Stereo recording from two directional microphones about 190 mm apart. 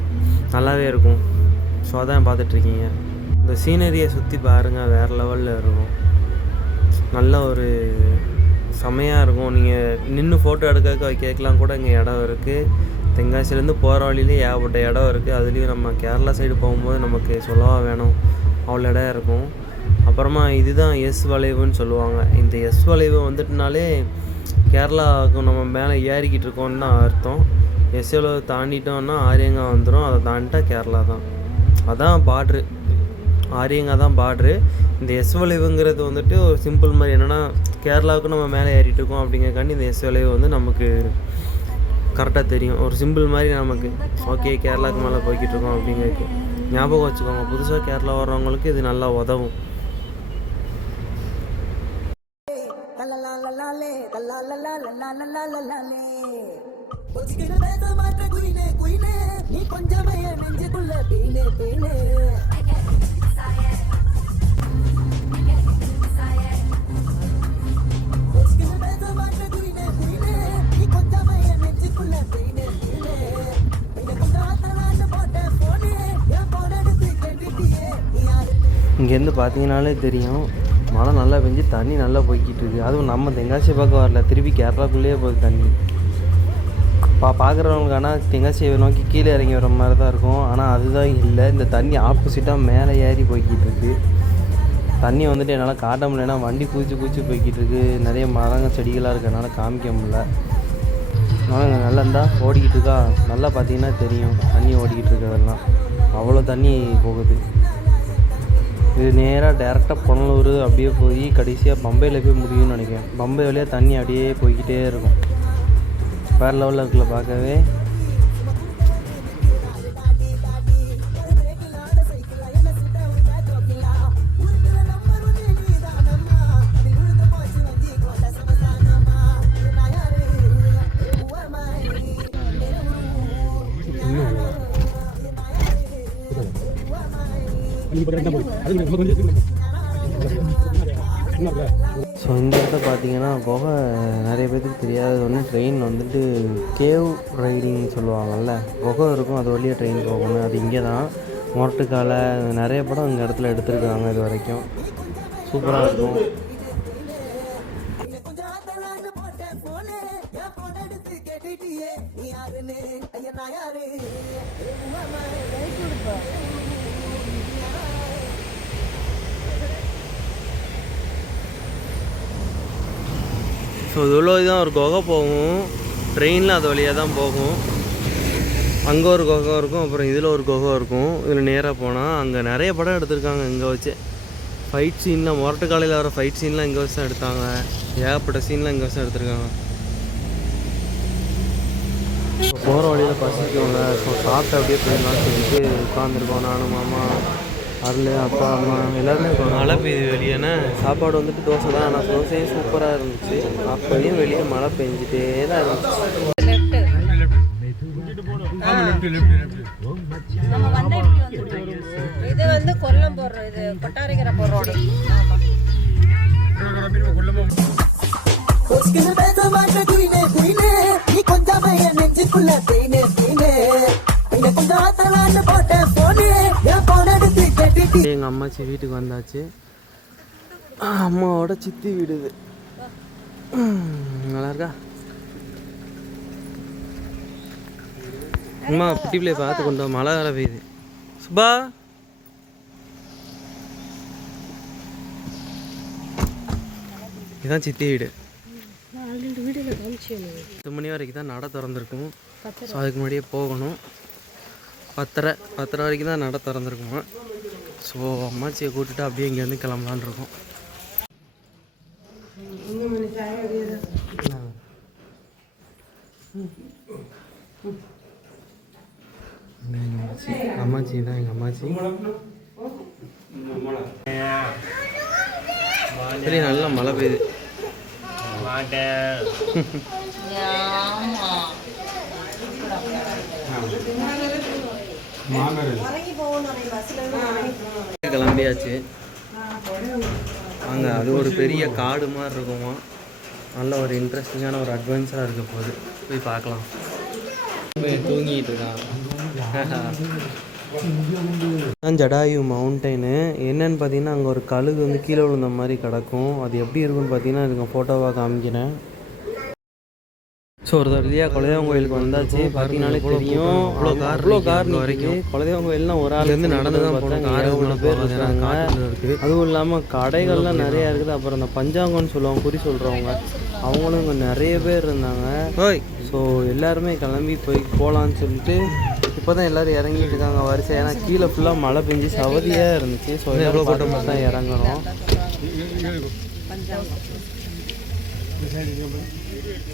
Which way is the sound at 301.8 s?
20° left (ahead or behind).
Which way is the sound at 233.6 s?
Centre (ahead or behind).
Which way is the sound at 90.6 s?
5° left (ahead or behind).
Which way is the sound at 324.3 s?
15° left (ahead or behind).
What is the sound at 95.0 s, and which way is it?
Speech, 5° left (ahead or behind).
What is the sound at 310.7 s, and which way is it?
Speech, 25° left (ahead or behind).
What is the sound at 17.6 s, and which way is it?
Speech, 15° left (ahead or behind).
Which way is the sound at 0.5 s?
15° left (ahead or behind).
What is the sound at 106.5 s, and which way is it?
Speech, 5° left (ahead or behind).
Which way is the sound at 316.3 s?
10° right (ahead or behind).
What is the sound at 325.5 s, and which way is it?
Speech, 10° right (ahead or behind).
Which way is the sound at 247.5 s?
10° right (ahead or behind).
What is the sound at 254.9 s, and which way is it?
Speech, centre (ahead or behind).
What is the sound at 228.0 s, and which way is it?
Speech, 15° right (ahead or behind).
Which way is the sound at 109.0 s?
10° left (ahead or behind).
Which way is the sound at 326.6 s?
15° left (ahead or behind).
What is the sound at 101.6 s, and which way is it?
Speech, 5° left (ahead or behind).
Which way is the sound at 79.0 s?
10° left (ahead or behind).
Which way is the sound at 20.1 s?
15° left (ahead or behind).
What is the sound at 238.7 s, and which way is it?
Speech, centre (ahead or behind).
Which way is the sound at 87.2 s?
5° left (ahead or behind).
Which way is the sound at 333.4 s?
5° right (ahead or behind).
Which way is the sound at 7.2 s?
20° left (ahead or behind).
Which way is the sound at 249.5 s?
70° right (ahead or behind).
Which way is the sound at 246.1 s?
Centre (ahead or behind).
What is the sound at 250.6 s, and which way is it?
Speech, 5° right (ahead or behind).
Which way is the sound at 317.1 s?
5° right (ahead or behind).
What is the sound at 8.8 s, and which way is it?
Speech, 15° left (ahead or behind).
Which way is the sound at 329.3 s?
15° left (ahead or behind).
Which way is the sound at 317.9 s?
5° right (ahead or behind).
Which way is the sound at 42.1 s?
20° left (ahead or behind).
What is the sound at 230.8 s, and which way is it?
Speech, 5° right (ahead or behind).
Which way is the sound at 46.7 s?
20° left (ahead or behind).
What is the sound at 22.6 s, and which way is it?
A man's voice, 20° left (ahead or behind).